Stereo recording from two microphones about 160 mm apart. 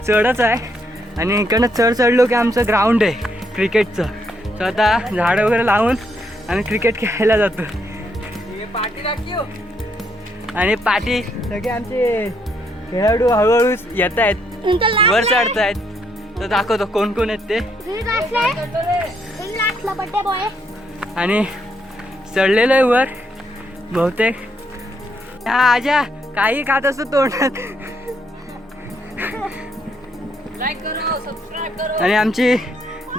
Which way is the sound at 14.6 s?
30° right (ahead or behind).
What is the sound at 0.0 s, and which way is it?
Speech, 15° right (ahead or behind).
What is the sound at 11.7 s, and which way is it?
Speech, 15° left (ahead or behind).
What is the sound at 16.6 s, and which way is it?
Speech, centre (ahead or behind).